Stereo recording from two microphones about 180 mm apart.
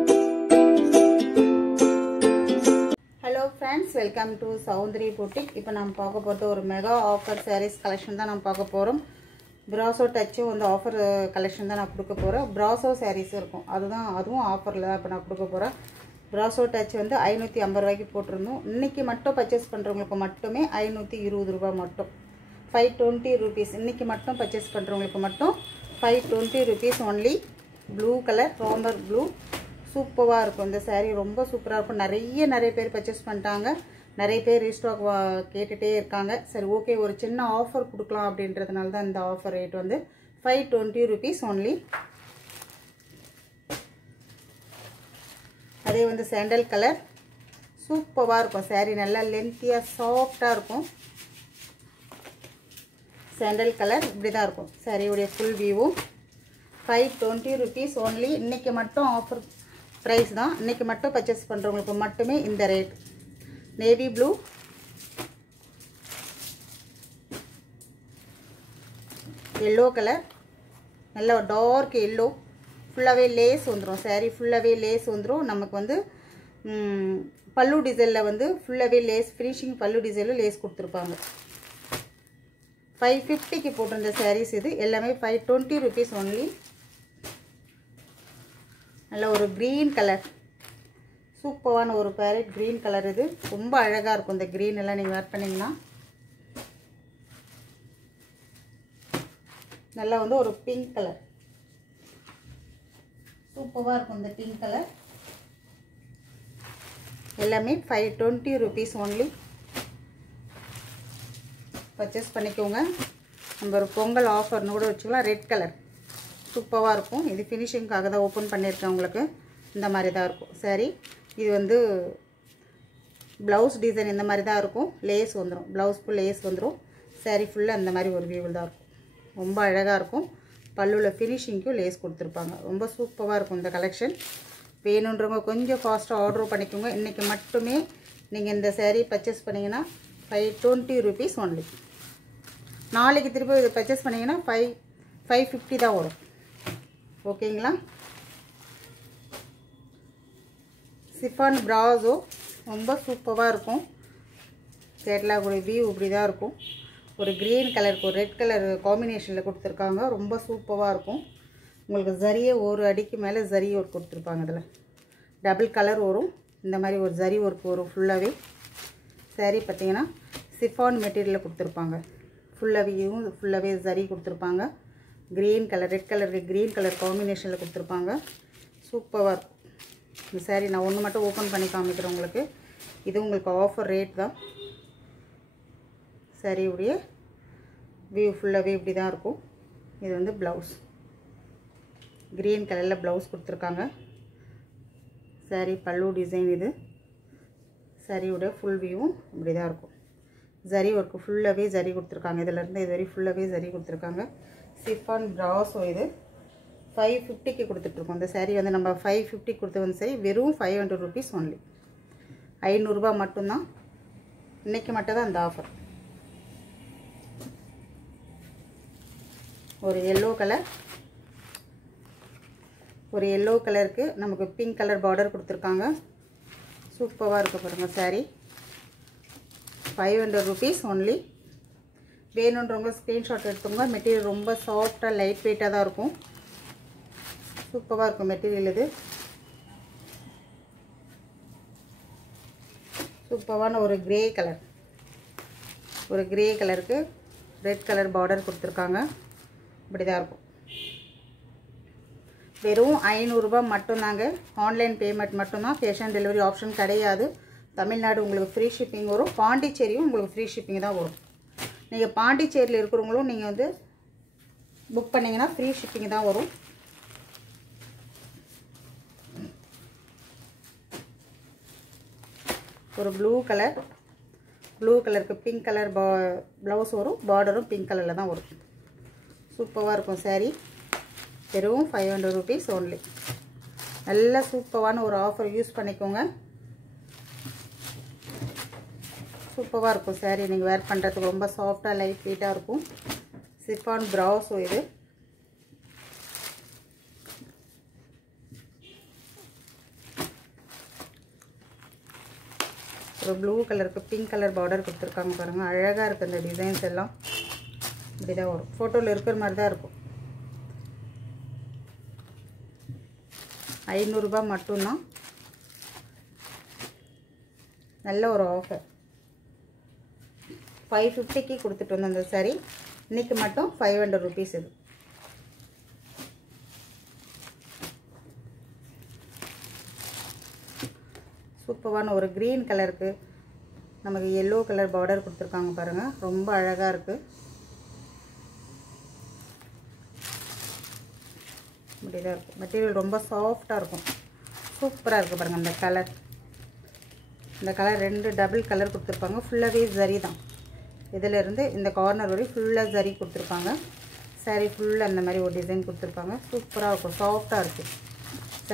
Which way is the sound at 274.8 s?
10° right (ahead or behind).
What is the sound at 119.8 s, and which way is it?
Speech, centre (ahead or behind).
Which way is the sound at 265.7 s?
5° right (ahead or behind).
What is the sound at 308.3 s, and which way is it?
Speech, 5° right (ahead or behind).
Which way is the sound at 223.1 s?
10° right (ahead or behind).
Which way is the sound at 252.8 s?
10° right (ahead or behind).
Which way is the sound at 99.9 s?
5° right (ahead or behind).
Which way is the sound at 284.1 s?
10° right (ahead or behind).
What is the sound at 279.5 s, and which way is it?
Speech, 15° right (ahead or behind).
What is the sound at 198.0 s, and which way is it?
A woman's voice, 5° right (ahead or behind).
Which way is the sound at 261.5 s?
10° right (ahead or behind).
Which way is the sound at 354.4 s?
10° right (ahead or behind).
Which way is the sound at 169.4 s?
15° right (ahead or behind).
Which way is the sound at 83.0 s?
Centre (ahead or behind).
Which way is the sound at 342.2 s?
15° right (ahead or behind).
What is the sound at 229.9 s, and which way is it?
Speech, 10° right (ahead or behind).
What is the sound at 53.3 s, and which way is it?
A woman's voice, 10° right (ahead or behind).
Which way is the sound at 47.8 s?
10° right (ahead or behind).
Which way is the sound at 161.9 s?
5° left (ahead or behind).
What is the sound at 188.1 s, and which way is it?
A woman's voice, 5° right (ahead or behind).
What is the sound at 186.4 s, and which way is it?
Speech, 5° right (ahead or behind).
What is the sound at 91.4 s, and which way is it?
A woman's voice, 10° right (ahead or behind).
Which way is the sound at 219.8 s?
15° right (ahead or behind).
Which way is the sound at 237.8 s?
15° right (ahead or behind).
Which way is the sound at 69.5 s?
Centre (ahead or behind).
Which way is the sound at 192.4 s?
Centre (ahead or behind).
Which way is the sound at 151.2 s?
10° right (ahead or behind).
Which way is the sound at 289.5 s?
10° right (ahead or behind).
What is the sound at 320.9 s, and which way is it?
Speech, 25° right (ahead or behind).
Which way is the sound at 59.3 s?
5° right (ahead or behind).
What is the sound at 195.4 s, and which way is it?
Speech, 5° right (ahead or behind).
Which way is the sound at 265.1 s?
25° right (ahead or behind).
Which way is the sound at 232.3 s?
5° right (ahead or behind).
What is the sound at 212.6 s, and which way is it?
A woman's voice, 10° right (ahead or behind).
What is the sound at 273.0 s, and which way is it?
Speech, 10° right (ahead or behind).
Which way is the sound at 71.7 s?
Centre (ahead or behind).